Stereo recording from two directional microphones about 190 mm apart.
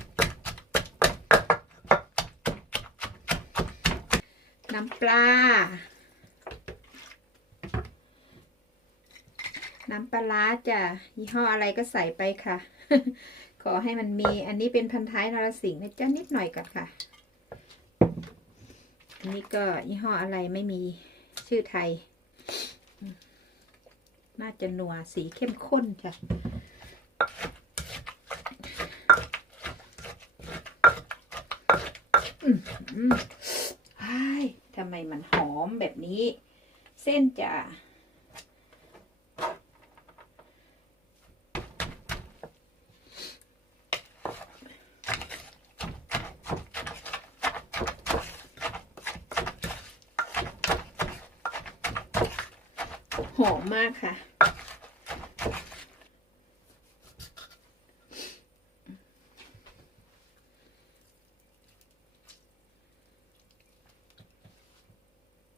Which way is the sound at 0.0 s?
10° left (ahead or behind).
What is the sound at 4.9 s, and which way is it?
Speech, 60° left (ahead or behind).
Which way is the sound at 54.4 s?
5° left (ahead or behind).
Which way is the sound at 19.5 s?
55° left (ahead or behind).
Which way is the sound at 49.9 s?
10° left (ahead or behind).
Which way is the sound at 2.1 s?
10° left (ahead or behind).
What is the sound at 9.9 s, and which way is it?
A woman's voice, 60° left (ahead or behind).